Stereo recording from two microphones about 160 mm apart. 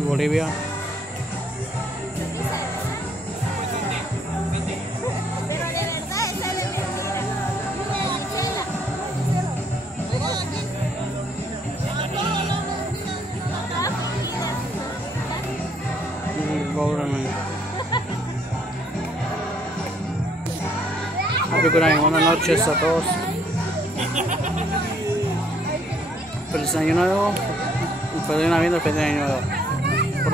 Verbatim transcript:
Bolivia. Pero de verdad esa es de mentira. Marcela. Government. Happy good night. Buenas noches a todos. Feliz año nuevo. Feliz Navidad, feliz año nuevo.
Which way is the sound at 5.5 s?
20° left (ahead or behind).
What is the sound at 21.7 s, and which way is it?
Speech, 5° left (ahead or behind).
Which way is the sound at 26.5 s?
5° left (ahead or behind).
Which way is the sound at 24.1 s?
50° right (ahead or behind).